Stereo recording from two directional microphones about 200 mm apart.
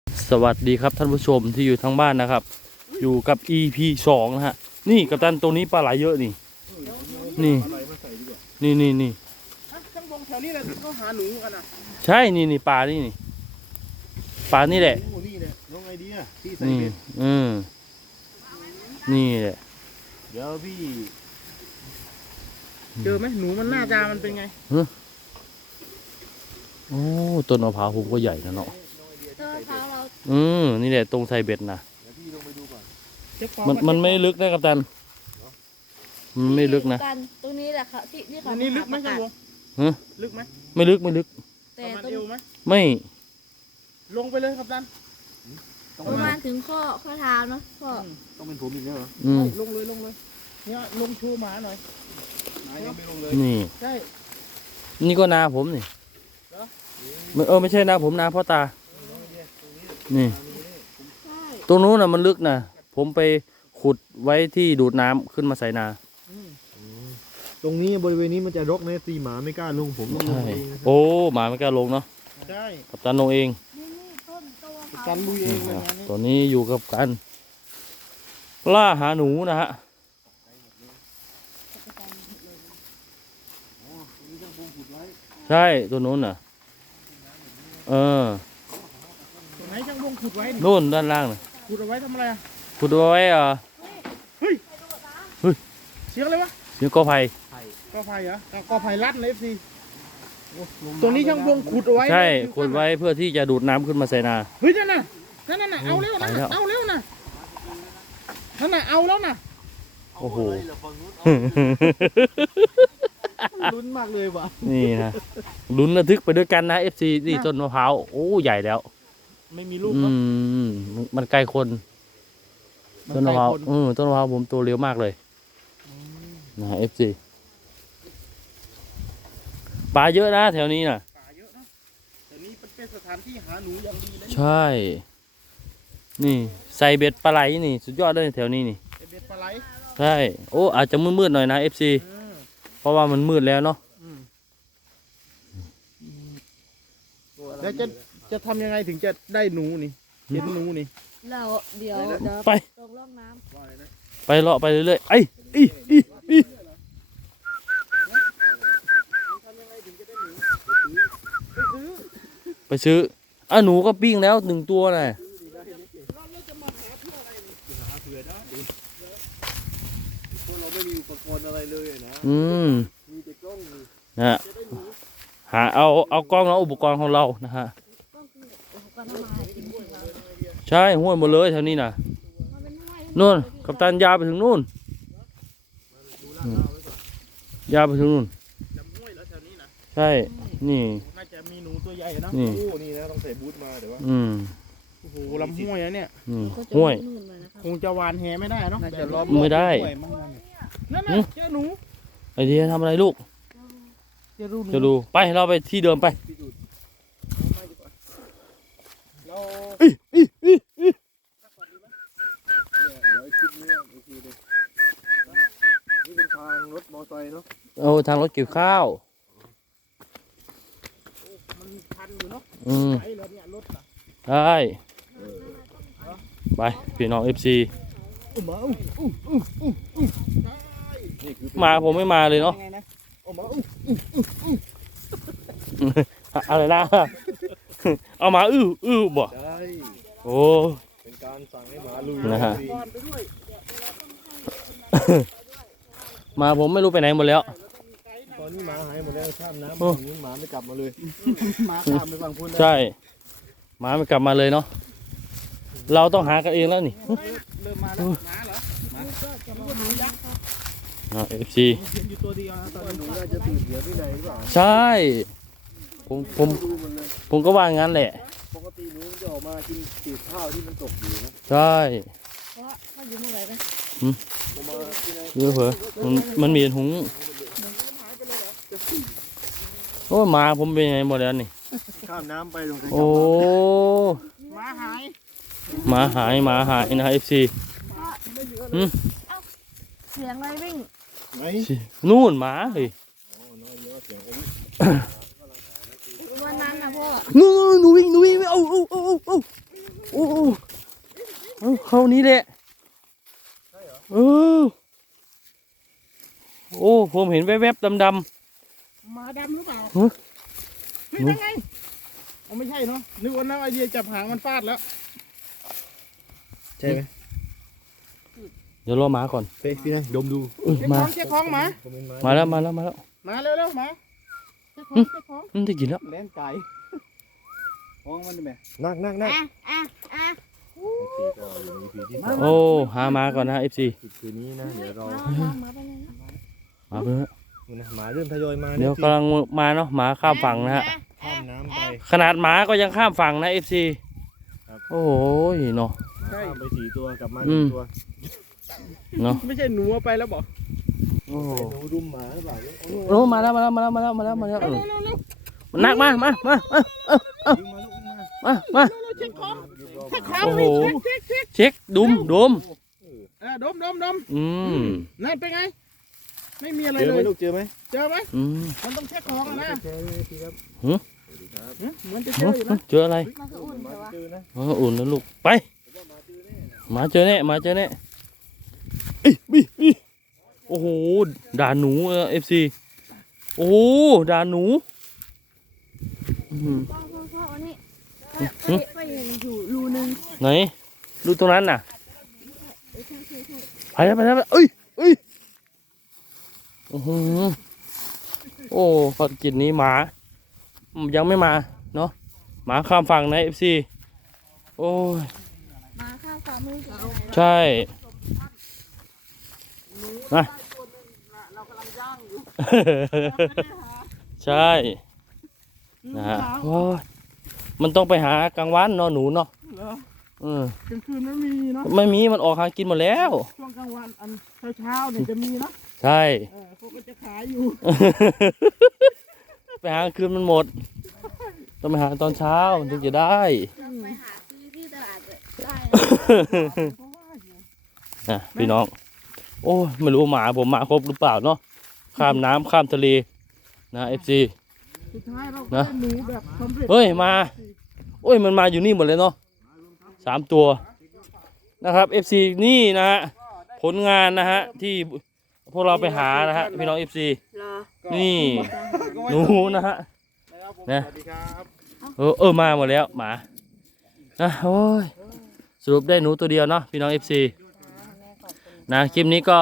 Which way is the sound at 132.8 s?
50° right (ahead or behind).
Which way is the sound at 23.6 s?
60° left (ahead or behind).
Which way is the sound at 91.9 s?
45° right (ahead or behind).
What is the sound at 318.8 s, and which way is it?
Speech, 5° left (ahead or behind).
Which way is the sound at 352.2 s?
40° left (ahead or behind).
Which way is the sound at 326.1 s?
35° left (ahead or behind).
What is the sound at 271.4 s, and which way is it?
Speech, 15° left (ahead or behind).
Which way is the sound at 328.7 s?
45° left (ahead or behind).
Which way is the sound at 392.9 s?
50° left (ahead or behind).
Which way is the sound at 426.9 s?
45° left (ahead or behind).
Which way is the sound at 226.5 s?
Centre (ahead or behind).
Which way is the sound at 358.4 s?
20° left (ahead or behind).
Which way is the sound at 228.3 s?
35° right (ahead or behind).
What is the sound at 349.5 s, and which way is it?
Speech, 50° left (ahead or behind).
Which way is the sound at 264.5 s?
15° left (ahead or behind).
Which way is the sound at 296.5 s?
50° right (ahead or behind).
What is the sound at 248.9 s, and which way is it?
Speech, 55° right (ahead or behind).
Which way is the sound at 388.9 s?
60° left (ahead or behind).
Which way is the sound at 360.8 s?
40° left (ahead or behind).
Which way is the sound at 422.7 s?
5° left (ahead or behind).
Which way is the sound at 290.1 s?
10° left (ahead or behind).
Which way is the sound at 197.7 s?
35° left (ahead or behind).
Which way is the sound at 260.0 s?
30° left (ahead or behind).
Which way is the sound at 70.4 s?
Centre (ahead or behind).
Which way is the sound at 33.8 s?
25° left (ahead or behind).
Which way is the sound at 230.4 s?
35° right (ahead or behind).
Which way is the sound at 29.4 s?
50° left (ahead or behind).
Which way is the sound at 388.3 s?
55° left (ahead or behind).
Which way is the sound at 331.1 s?
25° left (ahead or behind).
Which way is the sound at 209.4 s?
Centre (ahead or behind).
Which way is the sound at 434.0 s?
55° right (ahead or behind).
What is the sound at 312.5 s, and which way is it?
Speech, 40° left (ahead or behind).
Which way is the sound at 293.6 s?
25° right (ahead or behind).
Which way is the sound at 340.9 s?
35° right (ahead or behind).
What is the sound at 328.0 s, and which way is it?
Speech, 55° left (ahead or behind).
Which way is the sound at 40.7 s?
5° left (ahead or behind).